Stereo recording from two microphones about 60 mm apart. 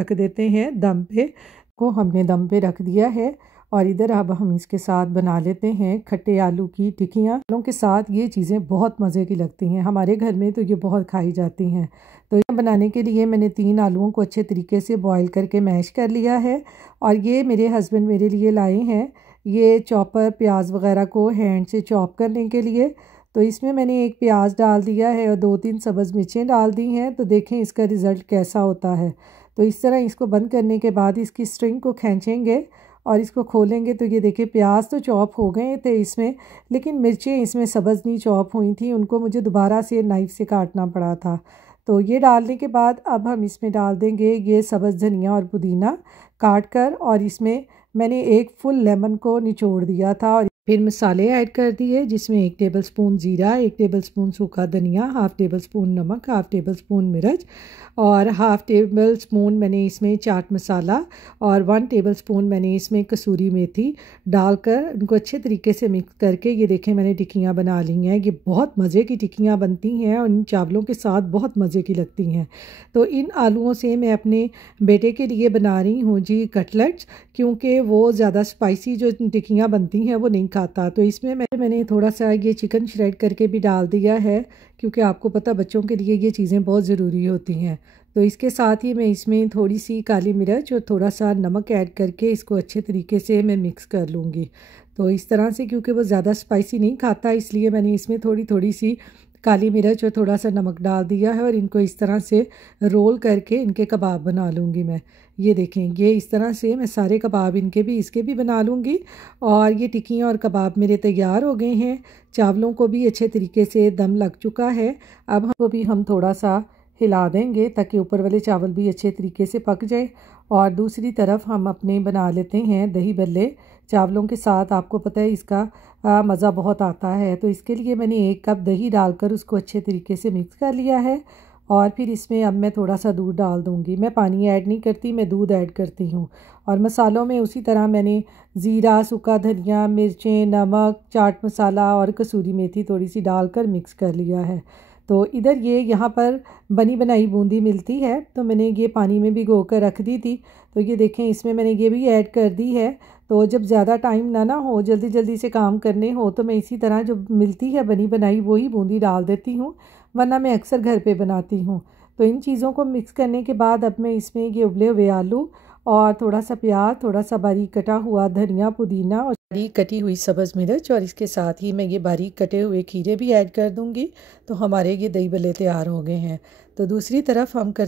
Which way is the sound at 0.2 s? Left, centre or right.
Centre.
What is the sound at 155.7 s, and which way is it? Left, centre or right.
A woman's voice, right.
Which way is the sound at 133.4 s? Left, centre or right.
Right.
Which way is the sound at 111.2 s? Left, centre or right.
Right.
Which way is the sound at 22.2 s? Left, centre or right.
Right.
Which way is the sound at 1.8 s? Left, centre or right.
Right.